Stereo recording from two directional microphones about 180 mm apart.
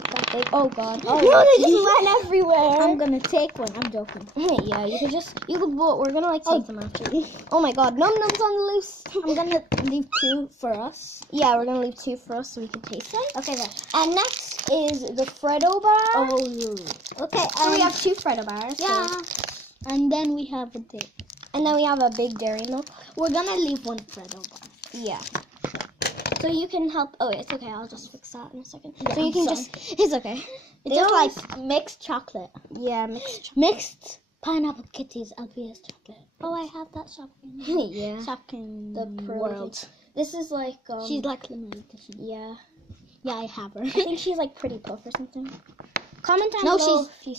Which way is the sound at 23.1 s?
10° left (ahead or behind).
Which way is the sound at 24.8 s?
70° left (ahead or behind).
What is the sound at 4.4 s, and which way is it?
A child's voice, 30° right (ahead or behind).